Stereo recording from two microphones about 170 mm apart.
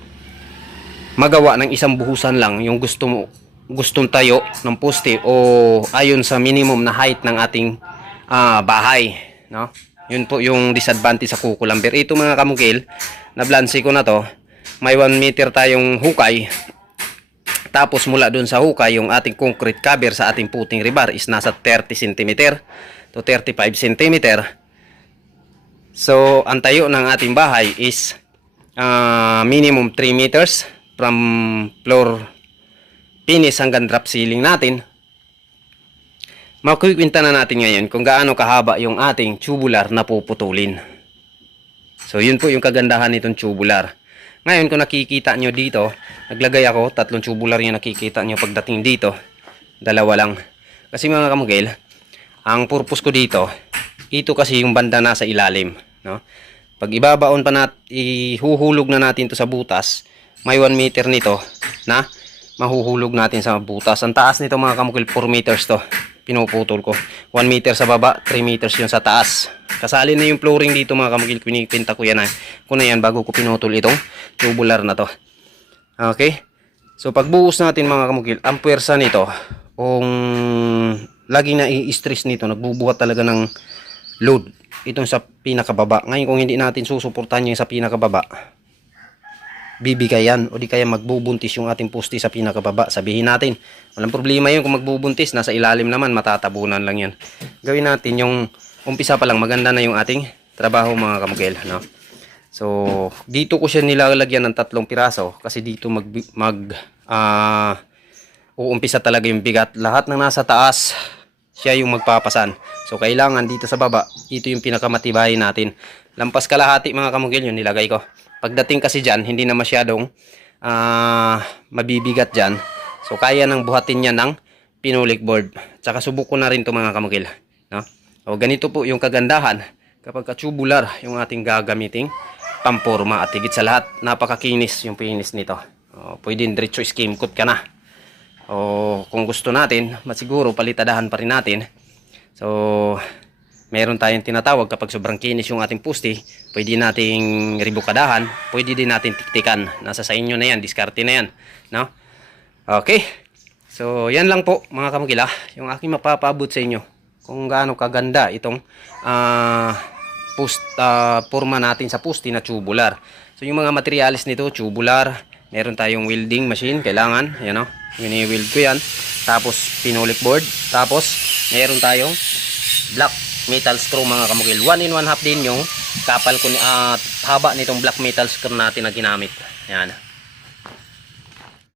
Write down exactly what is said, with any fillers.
magawa ng isang buhusan lang yung gusto mo, gustong tayo ng poste o ayon sa minimum na height ng ating uh, bahay, no? Yun po yung disadvantage sa kukulamber. Ito mga kamukil, na blansi ko na to, may one meter tayong hukay. Tapos mula dun sa hukay, yung ating concrete cover sa ating puting rebar is nasa thirty centimeter to thirty-five centimeter. So, ang tayo ng ating bahay is uh, minimum three meters from floor finish hanggang drop ceiling natin. Makukwenta na natin ngayon kung gaano kahaba yung ating tubular na puputulin. So yun po yung kagandahan nitong tubular. Ngayon kung nakikita nyo dito, naglagay ako, tatlong tubular yung nakikita nyo pagdating dito. Dalawa lang. Kasi mga kamugil, ang purpose ko dito, ito kasi yung banda nasa ilalim, no? Pag ibabaon pa natin, ihuhulog na natin to sa butas, may one meter nito na mahuhulog natin sa butas. Ang taas nito mga kamukil, four meters to. Pinuputol ko. one meter sa baba, three meters yun sa taas. Kasali na yung flooring dito mga kamukil. Pinipinta ko yan. Kung na yan bago ko pinutol itong tubular na to. Okay? So pagbuhos natin mga kamukil, ang puwersa nito, kung laging na-i-stress nito, nagbubuhat talaga ng load. Itong sa pinakababa. Ngayon kung hindi natin susuportahan yung sa pinakababa, bibigay yan o di kaya magbubuntis yung ating poste sa pinakababa. Sabihin natin, walang problema yun kung magbubuntis, nasa ilalim naman, matatabunan lang yan. Gawin natin yung umpisa pa lang, maganda na yung ating trabaho mga kamugil, no? So dito ko siya nilalagyan ng tatlong piraso kasi dito mag, mag uh, uumpisa talaga yung bigat. Lahat ng nasa taas siya yung magpapasan. So kailangan dito sa baba, ito yung pinakamatibayin natin. Lampas kalahati mga kamugil yun nilagay ko. Pagdating kasi dyan, hindi na masyadong uh, mabibigat dyan. So, kaya nang buhatin niya ng pinulik board. Tsaka subok ko na rin ito mga kamukil, no? O, ganito po yung kagandahan kapag ka-tubular yung ating gagamiting pamporma. At higit sa lahat, napakakinis yung pinis nito. O, pwede diretso scheme coat ka na. O, kung gusto natin, masiguro palitadahan pa rin natin. So, meron tayong tinatawag kapag sobrang kinis yung ating poste, pwede nating ribukadahan, pwede din natin tiktikan. Nasa sa inyo na yan, diskarte na yan, no? Okay. So, yan lang po mga kamukila, yung aking mapapaabot sa inyo kung gaano kaganda itong uh, post, uh, forma natin sa poste na tubular. So, yung mga materials nito, tubular, meron tayong welding machine, kailangan, yan o, wini-weld ko yan. Tapos, pinulik board. Tapos, meron tayong black metal screw mga kamukil. One in one half din yung kapal ko, uh, haba nitong black metal screw natin na ginamit. Yan.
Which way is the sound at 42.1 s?
10° right (ahead or behind).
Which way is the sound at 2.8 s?
15° left (ahead or behind).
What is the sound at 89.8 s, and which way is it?
Speech, centre (ahead or behind).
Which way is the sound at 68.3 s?
5° left (ahead or behind).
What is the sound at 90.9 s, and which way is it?
Speech, centre (ahead or behind).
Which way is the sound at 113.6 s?
10° left (ahead or behind).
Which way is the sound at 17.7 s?
5° right (ahead or behind).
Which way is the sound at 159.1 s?
5° right (ahead or behind).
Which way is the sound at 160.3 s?
Centre (ahead or behind).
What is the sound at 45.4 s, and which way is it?
Speech, 5° right (ahead or behind).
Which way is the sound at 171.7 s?
20° right (ahead or behind).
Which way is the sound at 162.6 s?
Centre (ahead or behind).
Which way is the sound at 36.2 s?
5° left (ahead or behind).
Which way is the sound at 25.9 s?
10° left (ahead or behind).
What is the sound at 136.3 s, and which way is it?
Speech, 5° left (ahead or behind).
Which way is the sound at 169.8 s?
5° left (ahead or behind).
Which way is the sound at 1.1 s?
10° right (ahead or behind).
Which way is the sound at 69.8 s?
15° right (ahead or behind).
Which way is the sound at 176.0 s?
15° right (ahead or behind).